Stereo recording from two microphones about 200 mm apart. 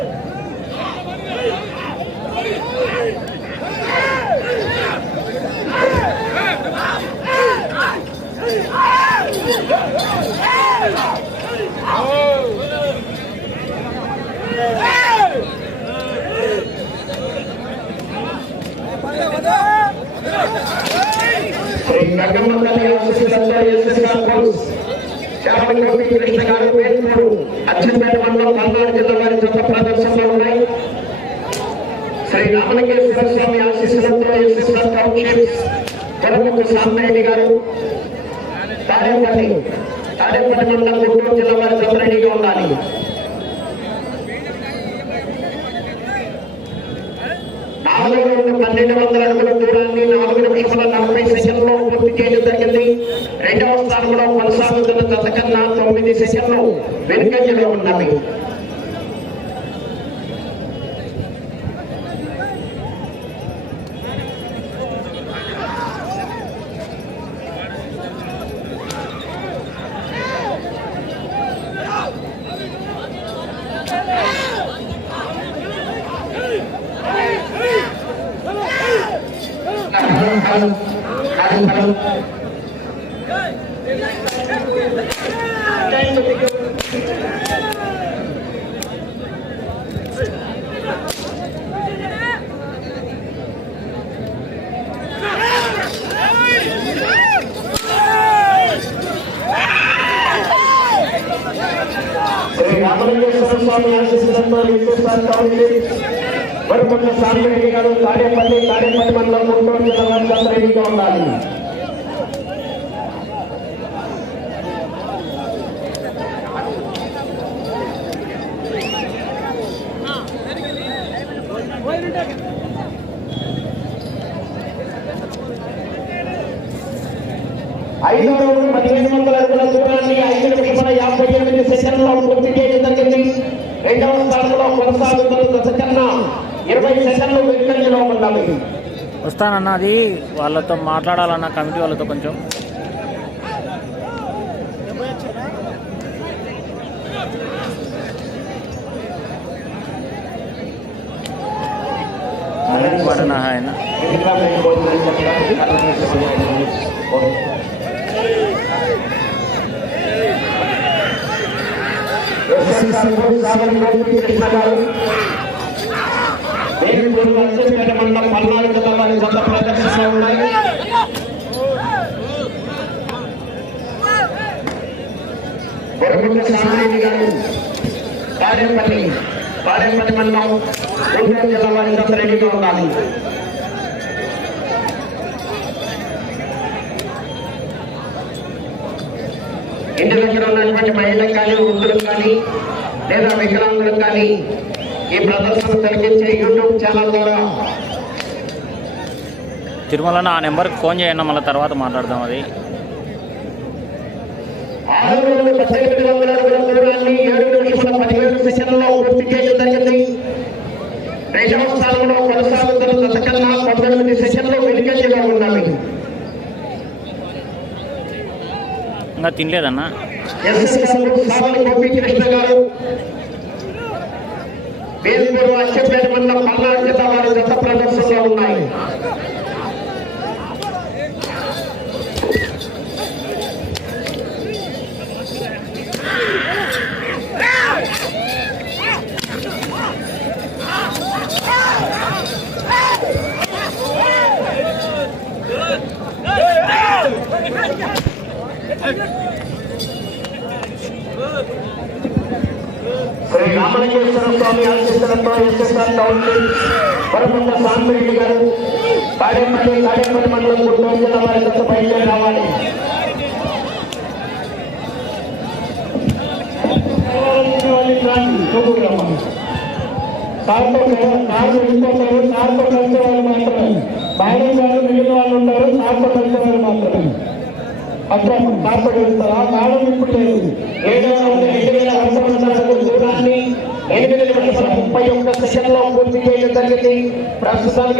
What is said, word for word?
అచ్చంపేట మండలం పల్నాడు జిల్లా వారి జత ప్రదర్శనలో ఉన్నాయి. శ్రీ రామలింగేశ్వర స్వామి ఆశీస్సులతో ఎస్ఎస్ఆర్ టౌన్షిప్స్ కొరముకు సాంబరెడ్డి గారు తాడేపల్లి తాడేపల్లి మండలం గుంటూరు జిల్లా వారి జత రెడీగా ఉండాలి. నాలుగు వందల పన్నెండు వందల అడుగుల దూరాన్ని నాలుగు నిమిషముల నలభై సెకండ్లో పూర్తి చేయడం జరిగింది. రెండవ స్థానంలో కొనసాగుతున్న జత కన్నా తొమ్మిది సెకండ్లు వెనుకంజలో ఉన్నవి. వరపుట్ల సాంబరెడ్డి గారు తాడేపల్లి తాడేపల్లి మండలం గుంటూరు జిల్లా వారి రెడీగా ఉండాలి. ఐదు రోజులు పదిహేను వందల అడుగుల దూరాన్ని ఐదు నిమిషముల యాభై ఎనిమిది సెకండ్లో పూర్తి చేయడం జరిగింది. రెండవ స్థానంలో కొనసాగుతున్న దశ కన్నా ఇరవై సెకండ్లు వెనుకంజలో ఉండాలి. వస్తానన్నా, అది వాళ్ళతో మాట్లాడాలన్న కమిటీ వాళ్ళతో కొంచెం. పడనా ఆయన మండలం పల్నాడు జిల్లా వారి జత ప్రదర్శనలో ఉన్నాయి. వరపుట్ల సాంబరెడ్డి గారు తాడేపల్లి తాడేపల్లి మండలం గుంటూరు జిల్లా వారి జత రెడీగా ఉండాలి. ఇంటి దగ్గర ఉన్నటువంటి మహిళలకు కానీ వృద్ధులకు కానీ లేదా వికలాంగులకు కానీ ఈ ప్రదర్శన కలిగించే యూట్యూబ్ ఛానల్ ద్వారా తిరుమల ఆ నెంబర్కి ఫోన్ చేయండి, మళ్ళీ తర్వాత మాట్లాడదాం. అది ఆరు వందల పద్దెనిమిది వందల అడుగుల దూరాన్ని ఏడు నిమిషాల పదిహేడు సెకండ్లో పూర్తి చేయడం జరిగింది. రెండవ స్థానంలో కొనసాగుతున్న దశ కన్నా పంతొమ్మిది సెకండ్లు వెనుకంజలో ఉన్నవి. ఇంకా తినలేదన్నా గోపీకృష్ణ గారు వేల్పూరు అచ్చంపేట మండలం పల్నాడు జిల్లా వారి జత ప్రదర్శనలో ఉన్నాయి. శ్రీ రామలింగేశ్వర స్వామి ఆశీస్సులతో ఎస్ఎస్ఆర్ టౌన్షిప్ వరపుట్ల సాంబరెడ్డి గారు తాడేపల్లి తాడేపల్లి మండలం గుంటూరు జిల్లా వారి జత బయలుదేరి రావాలి. సార్తో సార్ వెళ్ళిపోతారు, సార్తో కలిసే వాళ్ళు మాత్రమే. బాగా వాళ్ళు మిగిలిన వాళ్ళు ఉంటారు, సార్తో కలిసే వాళ్ళు మాత్రమే. అట్లా సార్తో కలుస్తారా? కాలం ఇప్పుడు లేదు. ఏడవ రెండు వేల పంతొమ్మిది దూరాన్ని ఎనిమిది నిమిషాల ముప్పై ఒక్క సెకండ్లో పూర్తి చేయడం జరిగింది. ప్రస్తుతానికి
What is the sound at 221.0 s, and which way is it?
A man's voice, 50° right (ahead or behind).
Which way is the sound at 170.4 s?
Centre (ahead or behind).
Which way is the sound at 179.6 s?
50° right (ahead or behind).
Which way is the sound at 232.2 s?
50° right (ahead or behind).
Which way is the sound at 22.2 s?
60° right (ahead or behind).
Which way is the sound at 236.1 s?
5° left (ahead or behind).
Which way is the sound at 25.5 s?
60° right (ahead or behind).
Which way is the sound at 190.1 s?
55° right (ahead or behind).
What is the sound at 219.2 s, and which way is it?
Speech, 10° right (ahead or behind).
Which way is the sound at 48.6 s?
45° right (ahead or behind).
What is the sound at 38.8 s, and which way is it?
A man's voice, 50° right (ahead or behind).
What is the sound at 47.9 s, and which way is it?
Dog, 50° right (ahead or behind).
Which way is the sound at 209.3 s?
50° right (ahead or behind).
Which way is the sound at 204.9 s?
45° right (ahead or behind).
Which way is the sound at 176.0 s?
45° right (ahead or behind).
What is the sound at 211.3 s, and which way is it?
A man's voice, 50° right (ahead or behind).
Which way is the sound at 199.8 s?
Centre (ahead or behind).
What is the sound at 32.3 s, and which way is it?
A man's voice, 50° right (ahead or behind).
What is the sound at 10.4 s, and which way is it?
Music, 15° right (ahead or behind).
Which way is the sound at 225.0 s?
50° right (ahead or behind).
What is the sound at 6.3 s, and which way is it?
Crowd, 5° left (ahead or behind).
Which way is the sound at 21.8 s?
35° right (ahead or behind).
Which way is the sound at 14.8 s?
5° right (ahead or behind).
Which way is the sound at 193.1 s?
55° right (ahead or behind).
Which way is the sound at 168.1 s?
35° right (ahead or behind).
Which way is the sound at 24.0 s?
60° right (ahead or behind).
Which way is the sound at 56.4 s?
50° right (ahead or behind).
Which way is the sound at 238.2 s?
60° left (ahead or behind).